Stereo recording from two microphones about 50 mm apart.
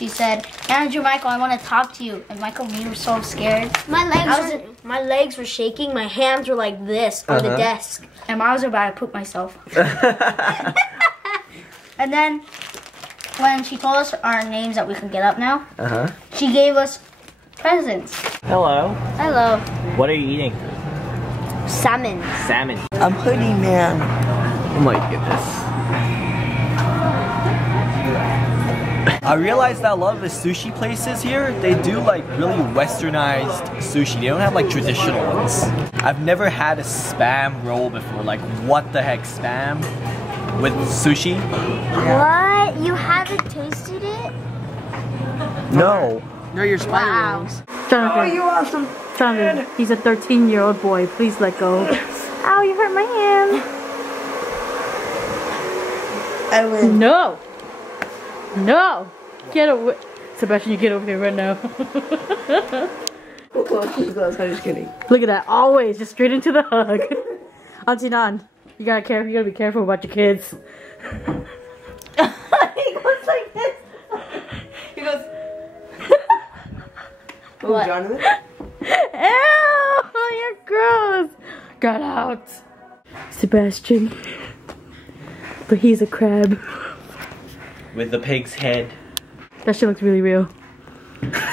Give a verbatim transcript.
She said, Andrew Michael, I want to talk to you. And Michael, we were so scared. My legs, were, my legs were shaking. My hands were like this on uh-huh. the desk. And I was about to poop myself. And then, when she told us our names that we can get up now, uh-huh. she gave us presents. Hello. Hello. What are you eating? Salmon. Salmon. I'm Hoodie Man. Oh my goodness. I realized that a lot of the sushi places here, they do like really westernized sushi. They don't have like traditional ones. I've never had a spam roll before. Like, what the heck, spam with sushi? What? You haven't tasted it? No. They're your spider wow. rolls. Jonathan, oh, you awesome. Jonathan, he's a thirteen year old boy. Please let go. Ow, you hurt my hand. I win. No. No! Get away! Sebastian, you get over here right now. Well, I'm just kidding. Look at that. Always just straight into the hug. Auntie Nan, you gotta care. You gotta be careful about your kids. He goes like this. He goes. What? Jonathan? Ew! You're gross. Got out. Sebastian. But he's a crab. With the pig's head. That shit looks really real.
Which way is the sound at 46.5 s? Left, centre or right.
Centre.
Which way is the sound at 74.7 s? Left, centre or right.
Centre.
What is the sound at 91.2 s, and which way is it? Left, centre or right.
Cough, left.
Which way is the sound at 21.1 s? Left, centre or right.
Centre.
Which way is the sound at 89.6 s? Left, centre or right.
Left.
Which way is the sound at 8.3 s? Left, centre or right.
Centre.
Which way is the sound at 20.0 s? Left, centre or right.
Right.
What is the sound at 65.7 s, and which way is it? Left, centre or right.
A woman's voice, left.